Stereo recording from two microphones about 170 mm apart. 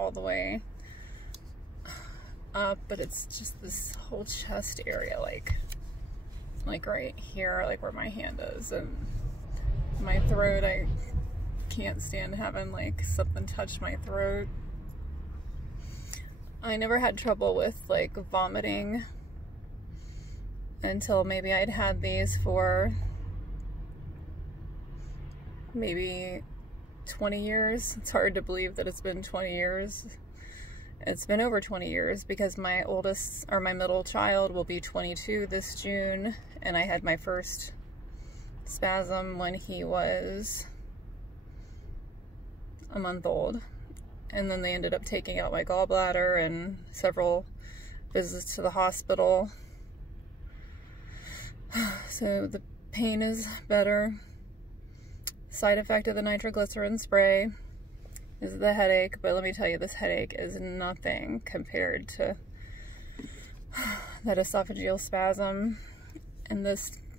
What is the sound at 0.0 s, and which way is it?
Speech, 15° left (ahead or behind).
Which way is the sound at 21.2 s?
15° left (ahead or behind).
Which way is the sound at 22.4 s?
15° left (ahead or behind).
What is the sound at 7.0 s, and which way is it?
Speech, 10° left (ahead or behind).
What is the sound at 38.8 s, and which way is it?
Speech, 20° left (ahead or behind).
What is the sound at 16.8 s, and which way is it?
Speech, 10° left (ahead or behind).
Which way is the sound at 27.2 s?
15° left (ahead or behind).